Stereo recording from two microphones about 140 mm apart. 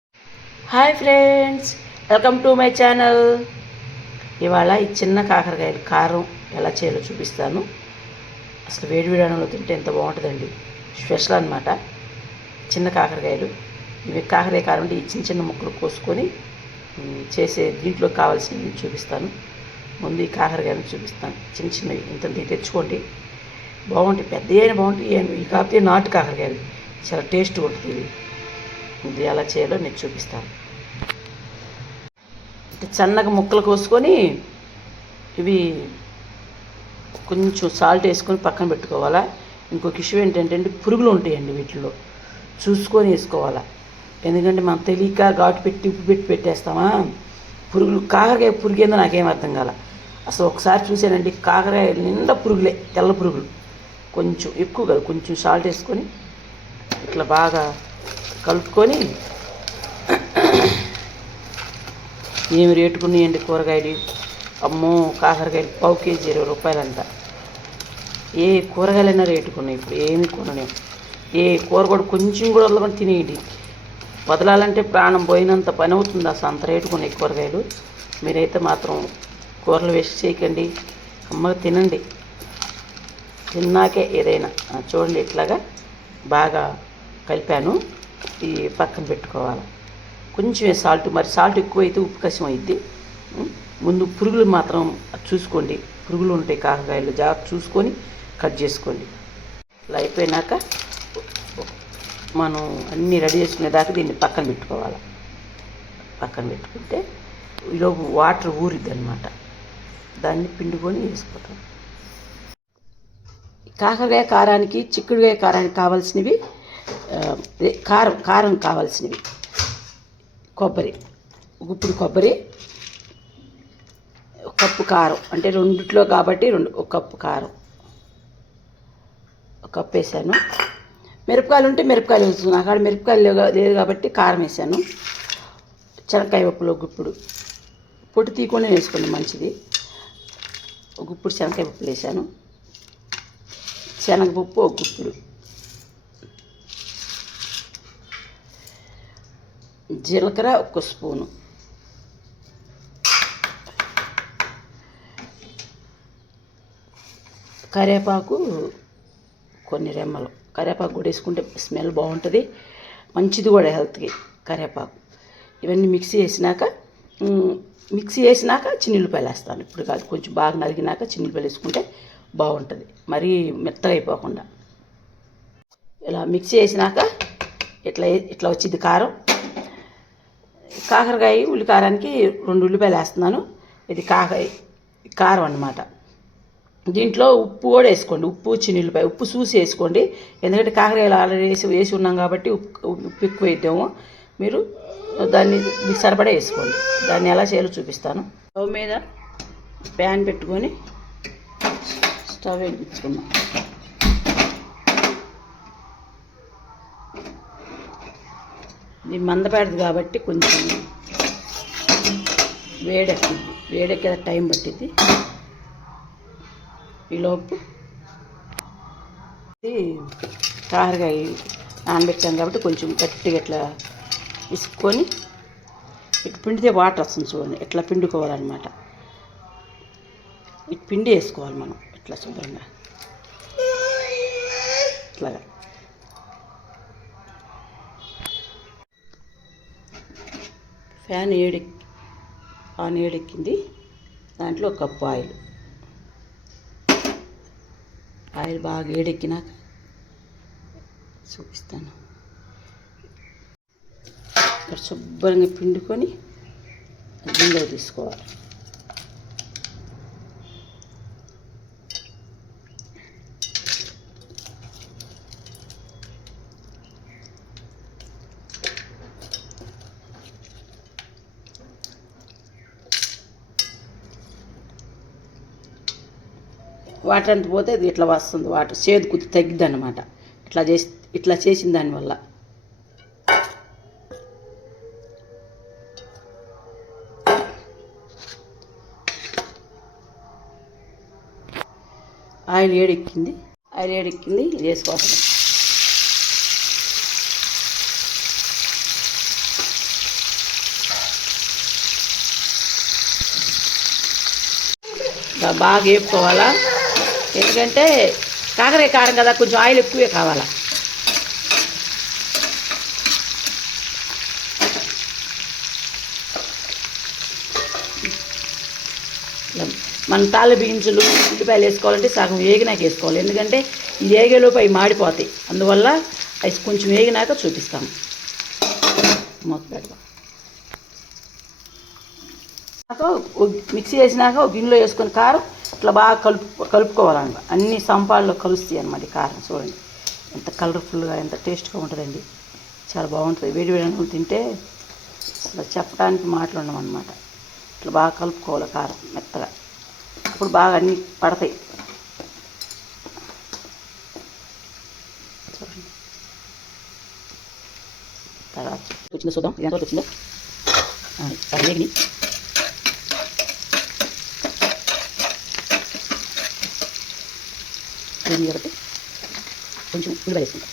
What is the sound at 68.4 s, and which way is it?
Speech, 5° right (ahead or behind).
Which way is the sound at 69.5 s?
5° right (ahead or behind).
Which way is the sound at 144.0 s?
15° left (ahead or behind).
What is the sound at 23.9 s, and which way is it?
Speech, 5° left (ahead or behind).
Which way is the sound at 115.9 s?
20° left (ahead or behind).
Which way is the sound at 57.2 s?
10° right (ahead or behind).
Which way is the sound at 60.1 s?
5° right (ahead or behind).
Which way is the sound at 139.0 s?
20° left (ahead or behind).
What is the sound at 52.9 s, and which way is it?
Speech, 10° right (ahead or behind).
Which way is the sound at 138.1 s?
20° left (ahead or behind).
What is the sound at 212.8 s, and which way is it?
Speech, 25° left (ahead or behind).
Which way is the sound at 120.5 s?
15° left (ahead or behind).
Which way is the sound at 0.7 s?
10° left (ahead or behind).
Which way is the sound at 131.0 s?
30° left (ahead or behind).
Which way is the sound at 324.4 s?
10° left (ahead or behind).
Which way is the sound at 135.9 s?
20° left (ahead or behind).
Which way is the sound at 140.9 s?
25° left (ahead or behind).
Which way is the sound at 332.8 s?
20° left (ahead or behind).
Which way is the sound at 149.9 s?
25° left (ahead or behind).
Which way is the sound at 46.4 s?
10° right (ahead or behind).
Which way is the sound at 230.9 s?
5° left (ahead or behind).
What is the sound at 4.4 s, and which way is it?
A woman's voice, 5° left (ahead or behind).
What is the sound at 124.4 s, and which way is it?
Speech, 15° left (ahead or behind).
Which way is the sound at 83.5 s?
5° right (ahead or behind).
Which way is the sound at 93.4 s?
10° right (ahead or behind).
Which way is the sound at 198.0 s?
10° left (ahead or behind).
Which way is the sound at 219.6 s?
15° left (ahead or behind).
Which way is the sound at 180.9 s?
5° left (ahead or behind).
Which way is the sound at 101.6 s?
5° left (ahead or behind).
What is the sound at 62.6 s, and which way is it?
Speech, 5° right (ahead or behind).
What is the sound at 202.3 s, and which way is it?
Speech, 30° left (ahead or behind).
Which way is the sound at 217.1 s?
5° left (ahead or behind).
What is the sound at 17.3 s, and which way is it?
A woman's voice, 5° left (ahead or behind).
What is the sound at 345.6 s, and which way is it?
Speech, 15° left (ahead or behind).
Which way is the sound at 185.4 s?
10° left (ahead or behind).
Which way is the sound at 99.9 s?
10° left (ahead or behind).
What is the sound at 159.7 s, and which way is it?
Speech, 10° left (ahead or behind).